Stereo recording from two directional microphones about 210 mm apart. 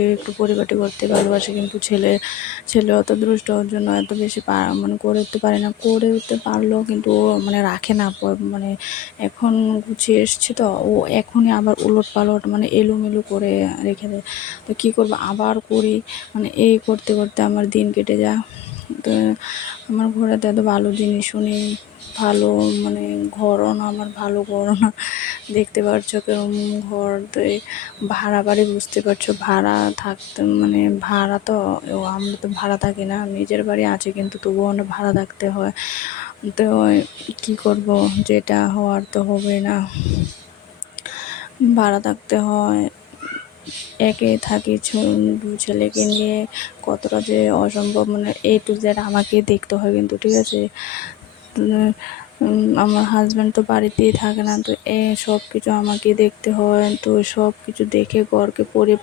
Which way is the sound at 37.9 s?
45° left (ahead or behind).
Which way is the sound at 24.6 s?
35° left (ahead or behind).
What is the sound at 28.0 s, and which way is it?
Speech, 40° left (ahead or behind).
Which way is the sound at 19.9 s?
35° left (ahead or behind).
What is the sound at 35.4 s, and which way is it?
Speech, 40° left (ahead or behind).